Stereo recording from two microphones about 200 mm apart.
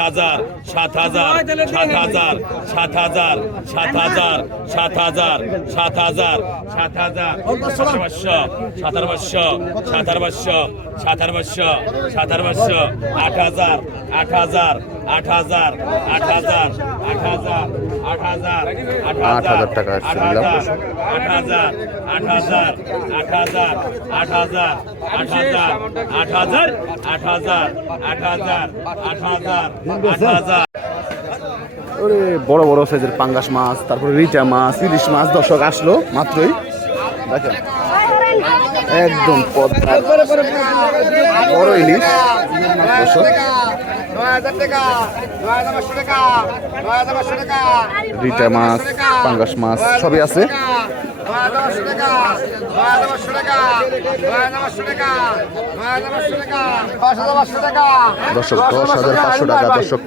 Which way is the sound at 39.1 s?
45° right (ahead or behind).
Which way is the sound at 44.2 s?
5° right (ahead or behind).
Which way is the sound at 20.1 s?
40° right (ahead or behind).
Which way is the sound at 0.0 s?
40° right (ahead or behind).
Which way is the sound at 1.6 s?
35° right (ahead or behind).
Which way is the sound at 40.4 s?
15° right (ahead or behind).